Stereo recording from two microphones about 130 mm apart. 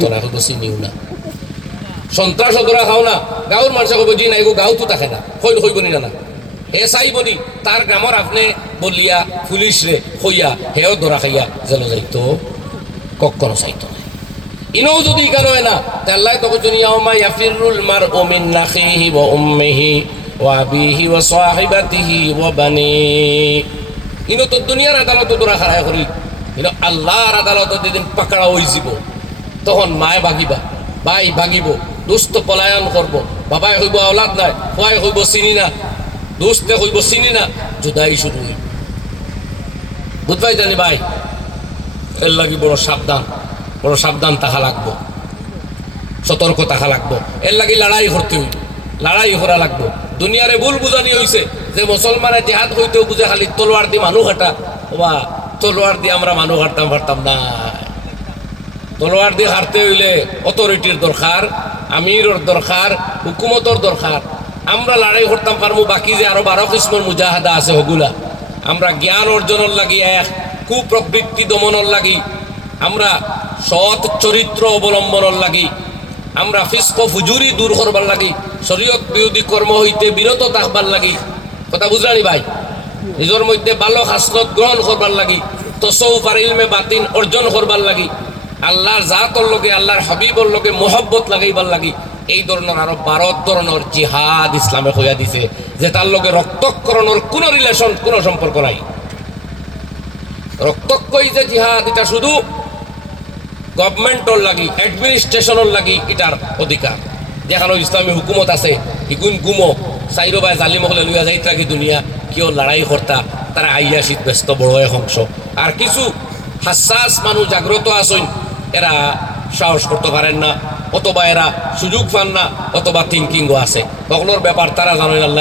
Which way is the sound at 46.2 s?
50° left (ahead or behind).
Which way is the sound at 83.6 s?
50° left (ahead or behind).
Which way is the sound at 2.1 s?
45° left (ahead or behind).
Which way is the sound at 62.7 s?
50° left (ahead or behind).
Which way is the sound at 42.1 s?
50° left (ahead or behind).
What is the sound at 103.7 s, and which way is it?
A man's voice, 50° left (ahead or behind).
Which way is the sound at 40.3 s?
45° left (ahead or behind).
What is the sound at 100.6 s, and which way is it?
A man's voice, 50° left (ahead or behind).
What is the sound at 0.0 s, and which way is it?
A man's voice, 45° left (ahead or behind).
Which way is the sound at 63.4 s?
50° left (ahead or behind).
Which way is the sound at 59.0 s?
50° left (ahead or behind).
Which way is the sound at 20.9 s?
45° left (ahead or behind).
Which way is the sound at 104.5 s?
50° left (ahead or behind).